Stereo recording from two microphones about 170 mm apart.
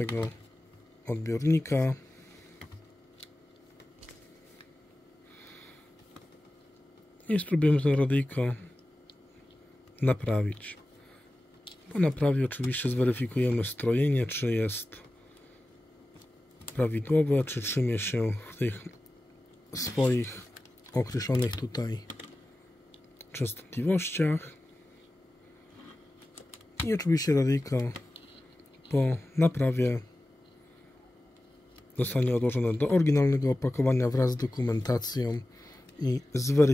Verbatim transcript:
tego odbiornika. I spróbujemy to radyjko naprawić. Po naprawie oczywiście zweryfikujemy strojenie, czy jest prawidłowe, czy trzymie się w tych swoich określonych tutaj częstotliwościach. I oczywiście radyjko po naprawie zostanie odłożone do oryginalnego opakowania wraz z dokumentacją i zweryfikacji.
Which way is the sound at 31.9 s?
10° left (ahead or behind).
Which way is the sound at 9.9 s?
10° left (ahead or behind).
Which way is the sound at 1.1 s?
20° left (ahead or behind).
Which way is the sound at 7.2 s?
10° left (ahead or behind).